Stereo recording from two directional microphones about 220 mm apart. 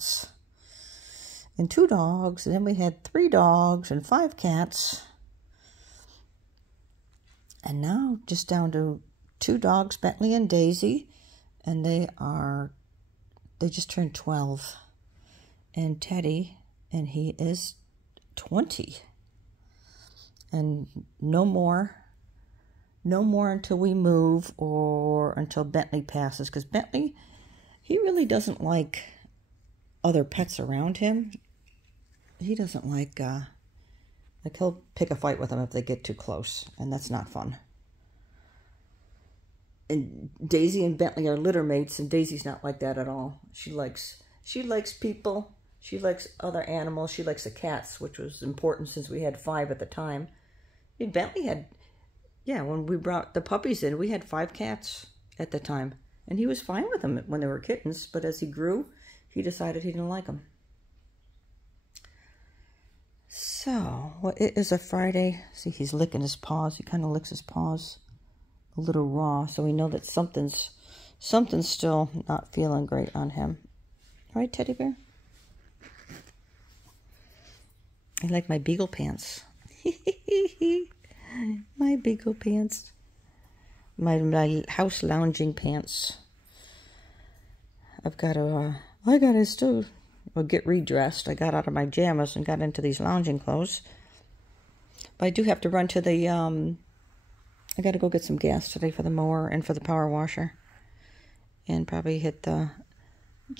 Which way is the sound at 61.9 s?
5° right (ahead or behind).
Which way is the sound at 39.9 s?
10° right (ahead or behind).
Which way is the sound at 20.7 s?
35° right (ahead or behind).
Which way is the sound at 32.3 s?
45° right (ahead or behind).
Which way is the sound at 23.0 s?
45° right (ahead or behind).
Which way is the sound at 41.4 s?
10° right (ahead or behind).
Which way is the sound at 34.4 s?
20° right (ahead or behind).